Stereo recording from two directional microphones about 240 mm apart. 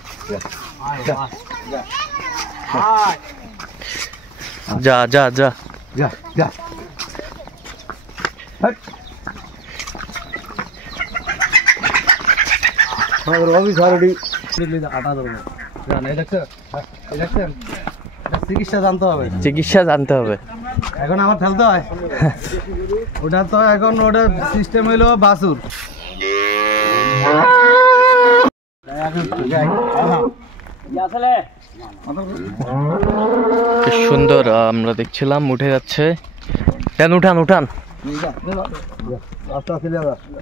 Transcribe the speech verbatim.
जा जा जा जा जा हट और वो भी सारे ले आटा दो जा नहीं देखते देखते চিকিৎসা জানতে হবে চিকিৎসা জানতে হবে এখন আমার ফেলতে হয় ওটা তো এখন ওটা সিস্টেম হলো বাসুর সুন্দর আমরা দেখছিলাম উঠে যাচ্ছে কেন উঠান উঠান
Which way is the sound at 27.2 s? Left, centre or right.
Centre.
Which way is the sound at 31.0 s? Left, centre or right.
Left.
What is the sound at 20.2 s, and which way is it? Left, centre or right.
Speech, centre.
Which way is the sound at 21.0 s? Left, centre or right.
Left.